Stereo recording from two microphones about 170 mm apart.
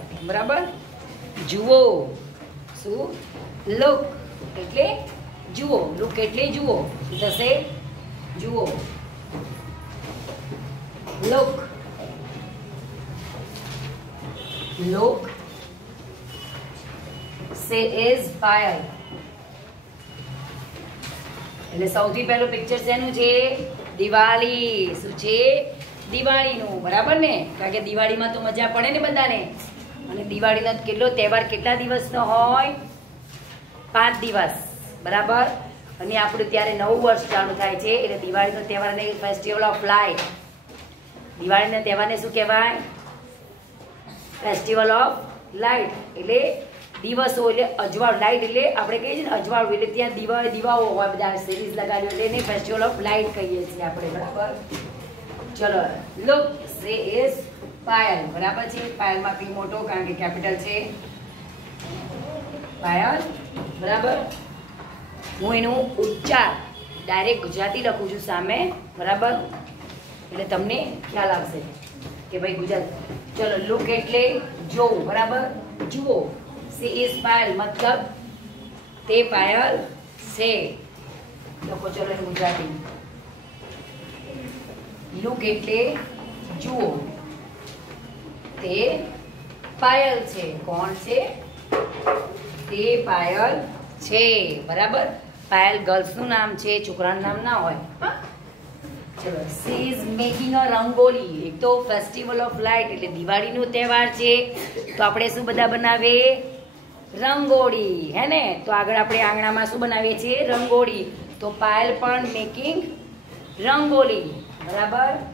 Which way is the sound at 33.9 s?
10° left (ahead or behind).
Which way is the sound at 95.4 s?
10° right (ahead or behind).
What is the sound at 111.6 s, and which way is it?
A woman's voice, 5° right (ahead or behind).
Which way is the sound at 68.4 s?
10° left (ahead or behind).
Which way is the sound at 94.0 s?
20° right (ahead or behind).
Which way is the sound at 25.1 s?
25° right (ahead or behind).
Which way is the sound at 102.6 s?
10° right (ahead or behind).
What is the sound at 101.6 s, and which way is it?
A woman's voice, 25° right (ahead or behind).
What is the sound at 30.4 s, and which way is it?
A woman's voice, centre (ahead or behind).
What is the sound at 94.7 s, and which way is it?
Speech, 30° right (ahead or behind).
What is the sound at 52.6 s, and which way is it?
A woman's voice, 5° right (ahead or behind).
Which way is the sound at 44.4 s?
10° left (ahead or behind).